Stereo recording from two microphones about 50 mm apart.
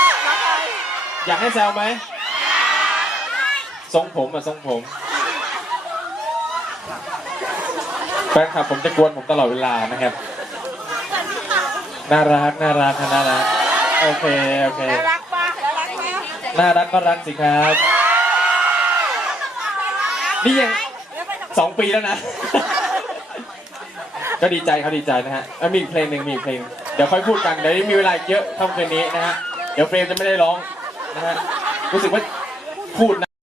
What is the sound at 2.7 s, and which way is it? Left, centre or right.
Crowd, centre.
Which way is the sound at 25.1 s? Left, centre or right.
Centre.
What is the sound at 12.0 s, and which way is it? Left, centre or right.
Speech, centre.